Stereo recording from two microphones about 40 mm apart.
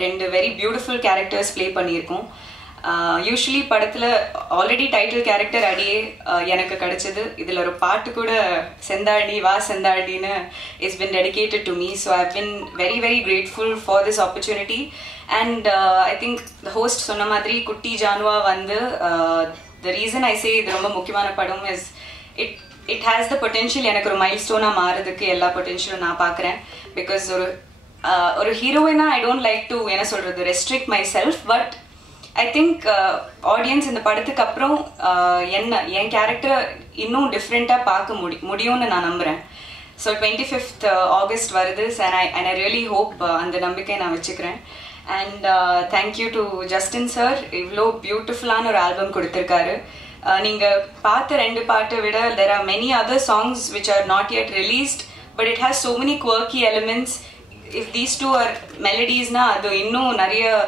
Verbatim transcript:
ரெண்டு very beautiful characters play பண்ணியிருக்கோம். Usually படத்தில் ஆல்ரெடி டைட்டில் கேரக்டர் அடியே எனக்கு கிடைச்சது. இதில் ஒரு பாட்டு கூட செந்தாடி வா செந்தாடின்னு it's been dedicated to me. So I have been very very grateful for this opportunity. And I think the host சொன்ன மாதிரி குட்டி ஜானுவா வந்து த ரீசன் ஐ சே இது ரொம்ப முக்கியமான படம் is it it has the potential எனக்கு ஒரு மைல் ஸ்டோனாக மாறதுக்கு எல்லா பொட்டென்ஷியலும் நான் பார்க்குறேன். பிகாஸ் ஒரு ஒரு ஹீரோயினா ஐ டோன்ட் லைக் டு என்ன சொல்கிறது restrict my self. But I think audience இந்த படத்துக்கு அப்புறம் என்ன என் கேரக்டர் இன்னும் டிஃப்ரெண்ட்டாக பார்க்க முடி முடியும்னு நான் நம்புகிறேன். ஸோ டுவெண்ட்டி ஃபிஃப்த் ஆகஸ்ட் வருது sir. I and I really hope அந்த நம்பிக்கை நான் வச்சுக்கிறேன். And thank you to Justin sir. இவ்வளோ பியூட்டிஃபுல்லான ஒரு ஆல்பம் கொடுத்துருக்காரு. நீங்கள் பார்த்த ரெண்டு பாட்டை விட there are many other songs which are not yet released, but it has so many quirky elements. If these two are melodies na adu innum nariya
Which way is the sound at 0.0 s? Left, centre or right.
Centre.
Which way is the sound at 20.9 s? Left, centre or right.
Centre.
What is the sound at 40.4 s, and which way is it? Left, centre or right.
A woman's voice, centre.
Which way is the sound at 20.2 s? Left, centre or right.
Centre.